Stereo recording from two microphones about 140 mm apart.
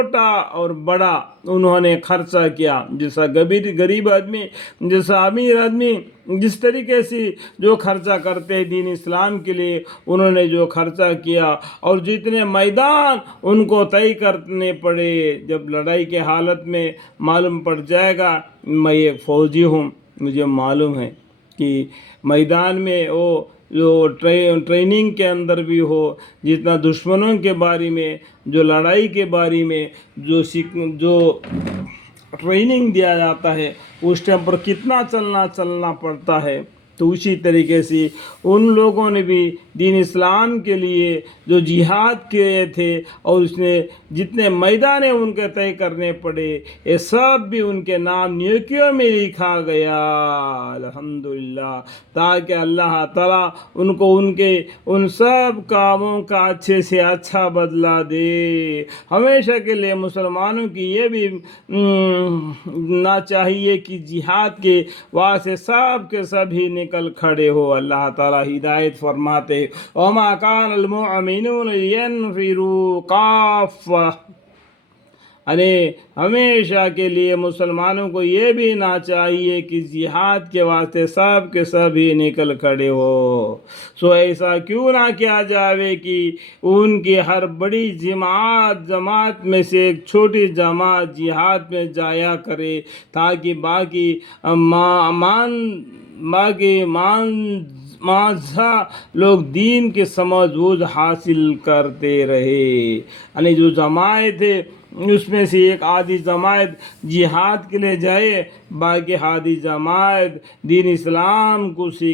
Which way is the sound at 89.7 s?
40° left (ahead or behind).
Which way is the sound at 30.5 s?
50° left (ahead or behind).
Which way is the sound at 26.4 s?
45° left (ahead or behind).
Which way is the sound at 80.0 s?
45° left (ahead or behind).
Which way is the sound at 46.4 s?
25° right (ahead or behind).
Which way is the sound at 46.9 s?
50° left (ahead or behind).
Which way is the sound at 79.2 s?
30° right (ahead or behind).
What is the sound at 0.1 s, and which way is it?
A man's voice, 45° left (ahead or behind).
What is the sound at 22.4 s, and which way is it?
A man's voice, 45° left (ahead or behind).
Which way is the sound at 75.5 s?
45° left (ahead or behind).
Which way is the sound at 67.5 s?
45° left (ahead or behind).